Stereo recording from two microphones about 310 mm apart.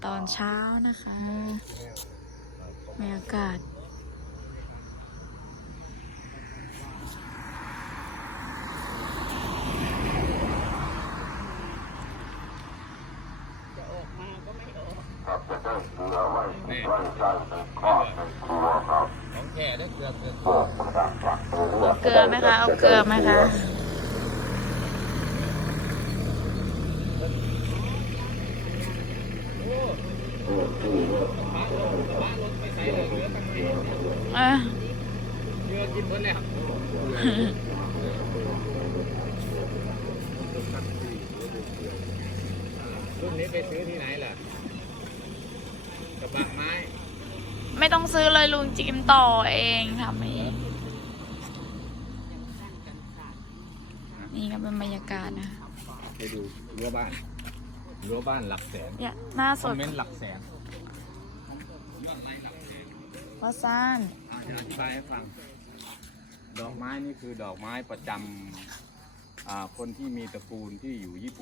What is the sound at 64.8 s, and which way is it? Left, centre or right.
Speech, left.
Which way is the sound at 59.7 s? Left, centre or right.
Centre.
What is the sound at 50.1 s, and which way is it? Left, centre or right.
Vehicle, centre.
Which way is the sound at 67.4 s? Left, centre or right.
Centre.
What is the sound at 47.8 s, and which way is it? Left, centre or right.
Speech, centre.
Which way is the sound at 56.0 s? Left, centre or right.
Right.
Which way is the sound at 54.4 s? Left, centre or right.
Centre.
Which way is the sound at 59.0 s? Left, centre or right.
Centre.